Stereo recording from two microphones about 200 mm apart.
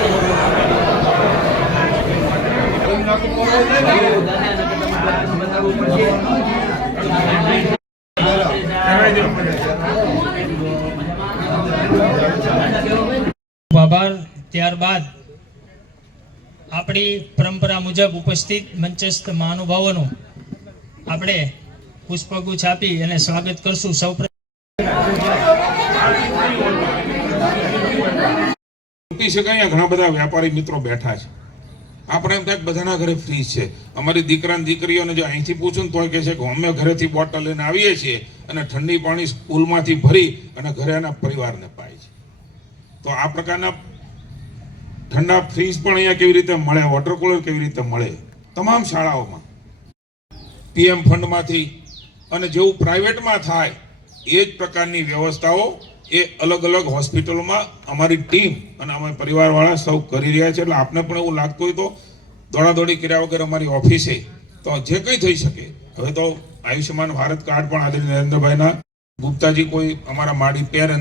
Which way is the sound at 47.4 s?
60° left (ahead or behind).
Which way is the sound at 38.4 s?
60° left (ahead or behind).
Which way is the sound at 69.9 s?
60° left (ahead or behind).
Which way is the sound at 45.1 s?
60° left (ahead or behind).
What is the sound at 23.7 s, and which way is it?
Speech, 50° right (ahead or behind).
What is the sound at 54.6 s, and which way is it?
A man's voice, 60° left (ahead or behind).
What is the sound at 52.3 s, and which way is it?
A man's voice, 20° left (ahead or behind).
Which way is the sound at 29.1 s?
60° left (ahead or behind).